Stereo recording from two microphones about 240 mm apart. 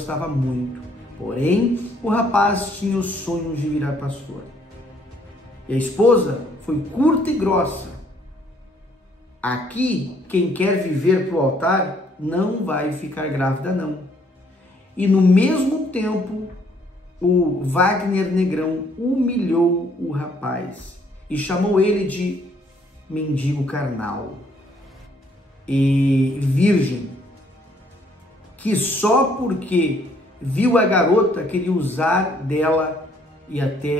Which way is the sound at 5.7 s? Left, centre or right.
Centre.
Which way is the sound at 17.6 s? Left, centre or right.
Centre.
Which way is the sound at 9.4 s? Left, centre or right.
Centre.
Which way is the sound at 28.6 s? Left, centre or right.
Centre.